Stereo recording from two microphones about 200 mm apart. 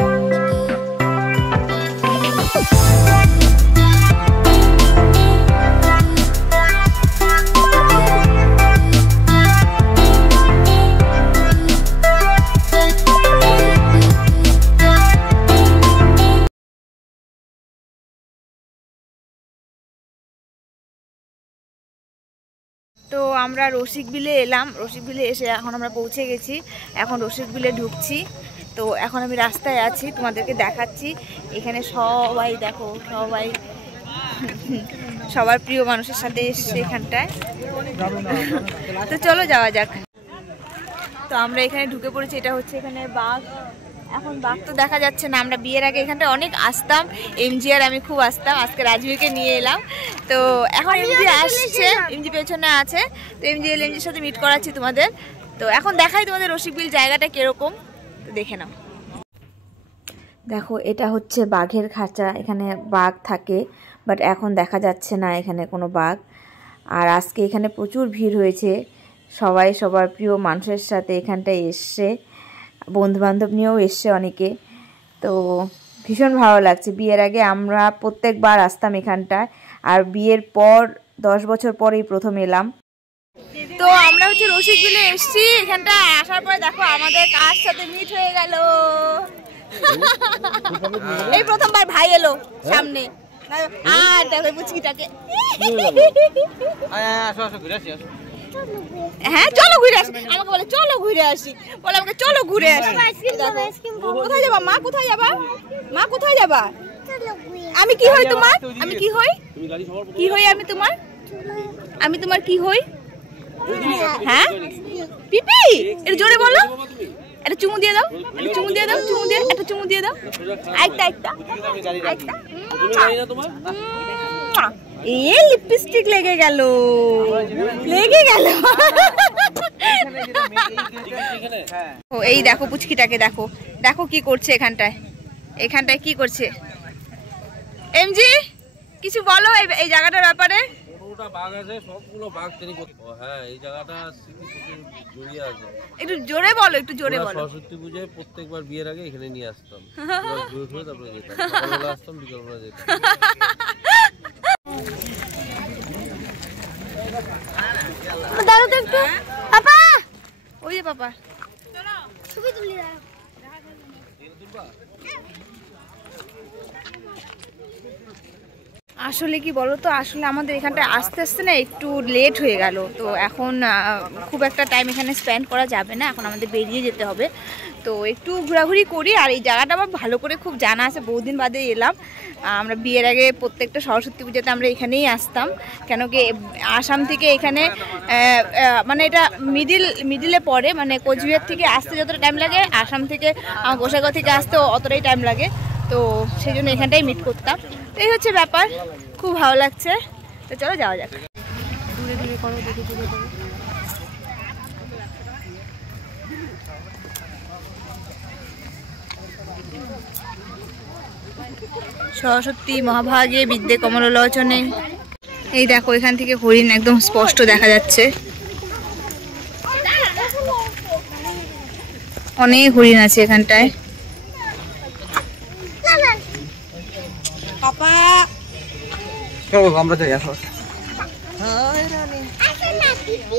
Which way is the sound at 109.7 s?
35° right (ahead or behind).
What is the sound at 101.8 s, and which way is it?
Speech, 5° right (ahead or behind).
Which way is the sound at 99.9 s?
10° right (ahead or behind).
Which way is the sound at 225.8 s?
15° left (ahead or behind).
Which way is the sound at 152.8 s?
Centre (ahead or behind).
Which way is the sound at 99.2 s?
Centre (ahead or behind).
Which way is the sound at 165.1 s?
45° left (ahead or behind).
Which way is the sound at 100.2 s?
25° right (ahead or behind).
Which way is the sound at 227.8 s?
35° left (ahead or behind).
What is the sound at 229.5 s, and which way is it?
Speech, 20° left (ahead or behind).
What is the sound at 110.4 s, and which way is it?
Speech, 10° right (ahead or behind).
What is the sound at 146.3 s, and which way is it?
Speech, 5° left (ahead or behind).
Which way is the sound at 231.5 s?
25° right (ahead or behind).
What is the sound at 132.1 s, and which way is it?
A woman's voice, 5° left (ahead or behind).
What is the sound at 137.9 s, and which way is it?
A woman's voice, 5° left (ahead or behind).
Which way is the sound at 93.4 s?
15° right (ahead or behind).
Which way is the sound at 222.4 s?
5° left (ahead or behind).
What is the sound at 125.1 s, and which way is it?
Speech, 10° right (ahead or behind).